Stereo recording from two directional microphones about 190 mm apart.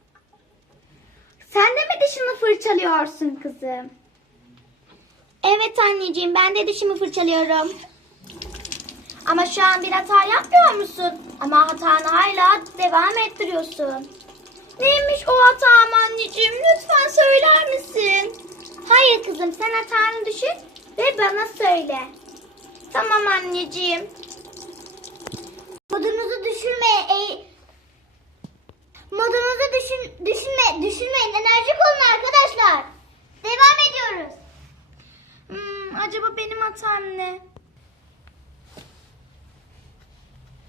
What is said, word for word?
Sen de mi dişini fırçalıyorsun kızım? Evet anneciğim, ben de dişimi fırçalıyorum. Ama şu an bir hata yapmıyor musun? Ama hatanı hala devam ettiriyorsun. Neymiş o hatam anneciğim? Lütfen söyler misin? Hayır kızım, sen hatanı düşün ve bana söyle. Tamam anneciğim. Modunuzu düşürmeye, ey... modunuzu düşün, düşünme, düşünmeyin. Enerjik olun arkadaşlar. Devam ediyoruz. Hmm, acaba benim hatam ne?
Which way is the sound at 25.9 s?
15° right (ahead or behind).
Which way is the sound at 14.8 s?
15° left (ahead or behind).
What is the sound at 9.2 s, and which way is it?
A child's voice, 10° right (ahead or behind).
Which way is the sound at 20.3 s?
10° left (ahead or behind).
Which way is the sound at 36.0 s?
40° right (ahead or behind).